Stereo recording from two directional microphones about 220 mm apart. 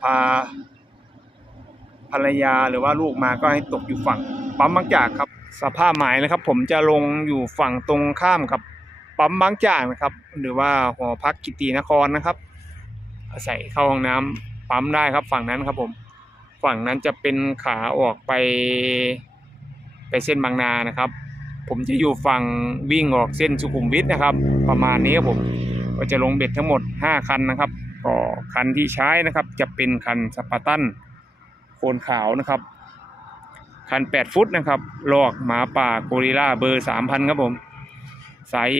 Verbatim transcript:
พาภรรยาหรือว่าลูกมาก็ให้ตกอยู่ฝั่งปั๊มบางจากครับสภาพหมายนะครับผมจะลงอยู่ฝั่งตรงข้ามกับปั๊มบางจากนะครับหรือว่าหอพักกิตินครนะครับอาศัยเข้าห้องน้ำปั๊มได้ครับฝั่งนั้นครับผมฝั่งนั้นจะเป็นขาออกไปไปเส้นบางนานะครับผมจะอยู่ฝั่งวิ่งออกเส้นสุขุมวิทนะครับประมาณนี้ครับผมก็จะลงเบ็ดทั้งหมดห้าคันนะครับก็คันที่ใช้นะครับจะเป็นคันสปาร์ตันโคนขาวนะครับคันแปดฟุตนะครับลอกหมาป่าโกริลล่าเบอร์ สามพัน ครับผมไซส์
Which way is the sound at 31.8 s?
20° right (ahead or behind).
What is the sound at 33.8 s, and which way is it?
Speech, 5° right (ahead or behind).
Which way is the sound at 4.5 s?
5° right (ahead or behind).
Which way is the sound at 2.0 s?
5° right (ahead or behind).